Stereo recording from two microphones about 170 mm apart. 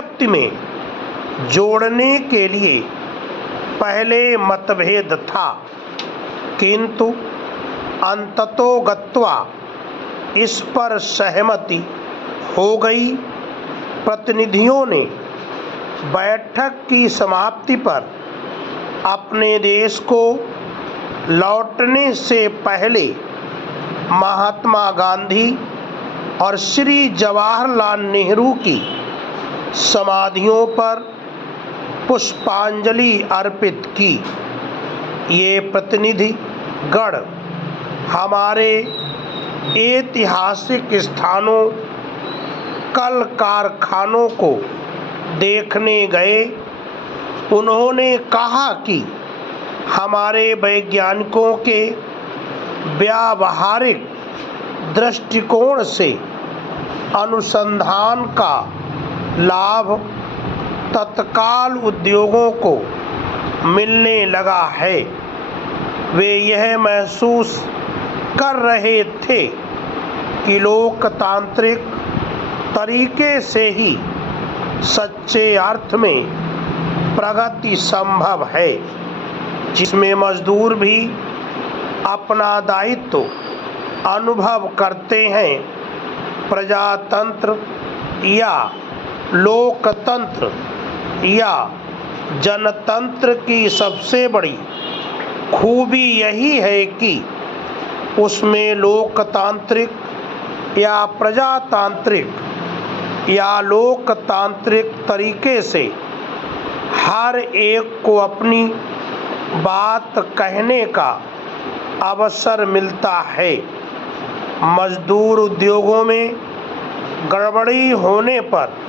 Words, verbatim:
में जोड़ने के लिए पहले मतभेद था, किंतु अंततोगत्वा इस पर सहमति हो गई। प्रतिनिधियों ने बैठक की समाप्ति पर अपने देश को लौटने से पहले महात्मा गांधी और श्री जवाहरलाल नेहरू की समाधियों पर पुष्पांजलि अर्पित की। ये प्रतिनिधि गण हमारे ऐतिहासिक स्थानों, कल कारखानों को देखने गए। उन्होंने कहा कि हमारे वैज्ञानिकों के व्यावहारिक दृष्टिकोण से अनुसंधान का लाभ तत्काल उद्योगों को मिलने लगा है। वे यह महसूस कर रहे थे कि लोकतांत्रिक तरीके से ही सच्चे अर्थ में प्रगति संभव है, जिसमें मजदूर भी अपना दायित्व अनुभव करते हैं। प्रजातंत्र या लोकतंत्र या जनतंत्र की सबसे बड़ी खूबी यही है कि उसमें लोकतांत्रिक या प्रजातांत्रिक या लोकतांत्रिक तरीके से हर एक को अपनी बात कहने का अवसर मिलता है। मजदूर उद्योगों में गड़बड़ी होने पर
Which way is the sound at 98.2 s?
25° right (ahead or behind).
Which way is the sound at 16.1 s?
15° right (ahead or behind).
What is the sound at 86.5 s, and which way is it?
A man's voice, 20° right (ahead or behind).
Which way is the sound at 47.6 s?
30° right (ahead or behind).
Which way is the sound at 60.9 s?
20° right (ahead or behind).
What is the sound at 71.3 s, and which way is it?
A man's voice, 20° right (ahead or behind).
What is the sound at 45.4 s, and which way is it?
A man's voice, 20° right (ahead or behind).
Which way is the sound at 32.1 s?
20° right (ahead or behind).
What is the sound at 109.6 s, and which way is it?
A man's voice, 10° right (ahead or behind).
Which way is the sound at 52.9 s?
20° right (ahead or behind).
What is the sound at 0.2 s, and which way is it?
A man's voice, 25° right (ahead or behind).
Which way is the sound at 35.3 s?
20° right (ahead or behind).